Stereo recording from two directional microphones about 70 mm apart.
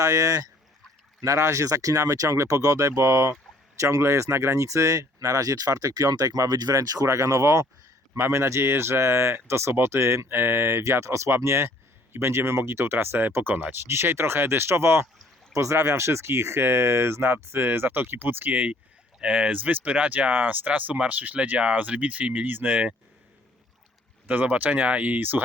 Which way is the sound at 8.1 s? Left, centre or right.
Right.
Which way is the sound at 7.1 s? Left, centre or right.
Right.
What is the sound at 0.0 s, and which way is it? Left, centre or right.
Speech, right.